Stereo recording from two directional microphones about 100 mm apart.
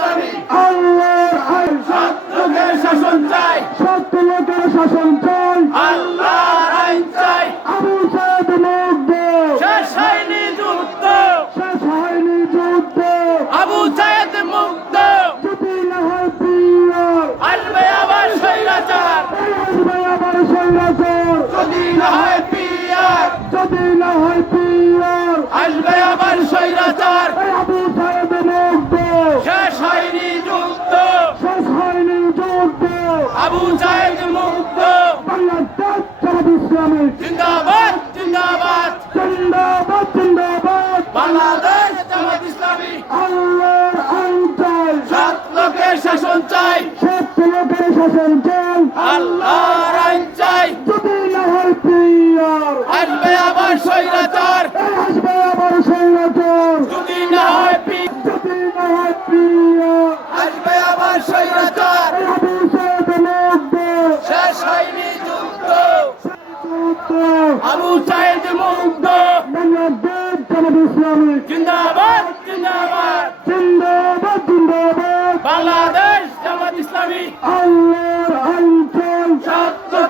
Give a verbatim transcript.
আল্লাহর আইন সৎ লোকের শাসন চাই, সৎ লোকের শাসন চাই, আল্লাহর আইন চাই। আবু সাইদ মুগ্ধ, শেষ হয়নি যুদ্ধ, শেষ হয়নি যুদ্ধ। আবু সাইদ মুগ্ধ, যদি না হয় প্রিয় আসবে আবার স্বৈরাচার, আসবে আবার স্বৈরাচার। যদি না হয় প্রিয়, যদি না হয় প্রিয় আসবে আবার স্বৈরাচার। আবু সাইদ মুগ্ধ, শেষ হয়নি যুদ্ধ, শেষ হয়নি যুদ্ধ। আবু সাইদ মুগ্ধ, বাংলাদেশ জামাত ইসলামী জিন্দাবাদ, জিন্দাবাদ, জিন্দাবাদ, জিন্দাবাদ। বাংলাদেশ জামাত ইসলামী আল্লাহর আইন চাই, সৎ লোকের শাসন চাই, সৎ লোকের শাসন চাই, আল্লাহর আইন চাই। যদি না হয় প্রিয় আসবে আবার স্বৈরাচার, আসবে আবার স্বৈরাচার। যদি না হয় প্রিয়, যদি না হয় প্রিয় আসবে আবার স্বৈরাচার। আবু সাইদ মুগ্ধ, শেষ হয়নি যুদ্ধ, আবু সাইদ মুগ্ধ। বাংলাদেশ জামাত ইসলামী জিন্দাবাদ, জিন্দাবাদ, জিন্দাবাদ, জিন্দাবাদ। বাংলাদেশ জামাত ইসলামী আল্লাহর আইন চাই, সৎ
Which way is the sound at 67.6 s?
35° right (ahead or behind).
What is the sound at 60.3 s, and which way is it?
Battle cry, 35° right (ahead or behind).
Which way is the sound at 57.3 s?
5° right (ahead or behind).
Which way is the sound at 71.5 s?
20° right (ahead or behind).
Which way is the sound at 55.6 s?
5° left (ahead or behind).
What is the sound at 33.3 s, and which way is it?
Battle cry, 10° right (ahead or behind).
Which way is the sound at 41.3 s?
35° right (ahead or behind).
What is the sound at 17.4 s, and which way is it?
Battle cry, 15° right (ahead or behind).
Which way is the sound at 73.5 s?
Centre (ahead or behind).